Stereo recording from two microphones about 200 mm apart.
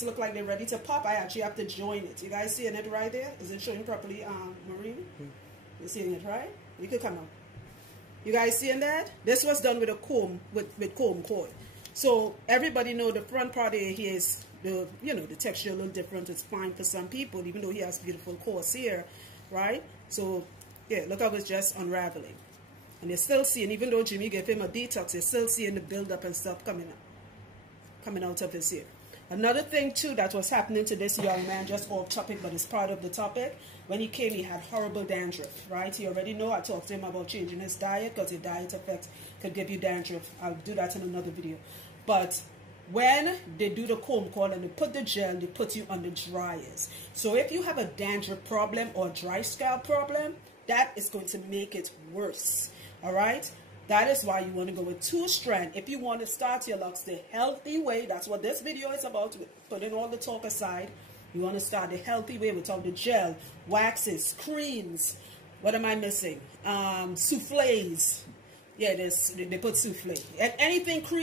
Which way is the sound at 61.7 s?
40° right (ahead or behind).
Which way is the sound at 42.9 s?
35° right (ahead or behind).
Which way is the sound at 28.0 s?
45° right (ahead or behind).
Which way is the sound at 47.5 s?
35° right (ahead or behind).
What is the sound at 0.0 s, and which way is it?
Speech, 35° right (ahead or behind).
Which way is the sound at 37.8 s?
35° right (ahead or behind).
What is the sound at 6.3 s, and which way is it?
Speech, 40° right (ahead or behind).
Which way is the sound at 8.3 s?
45° right (ahead or behind).